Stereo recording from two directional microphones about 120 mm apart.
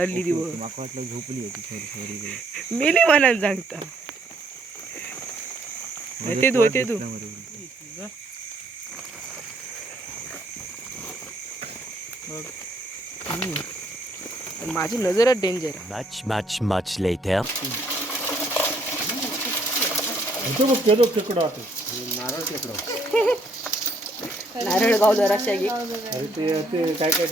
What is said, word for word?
माका वाटलं झोपली होती. सॉरी सॉरी मेली म्हणान सांगता ते धो ते धो माझी नजरच danger. Much much much later केलो केकडा नारळ केकडा नारळ गाव जराशा घे. ते ते काय काय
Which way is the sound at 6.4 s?
20° left (ahead or behind).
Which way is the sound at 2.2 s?
5° left (ahead or behind).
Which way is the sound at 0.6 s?
70° right (ahead or behind).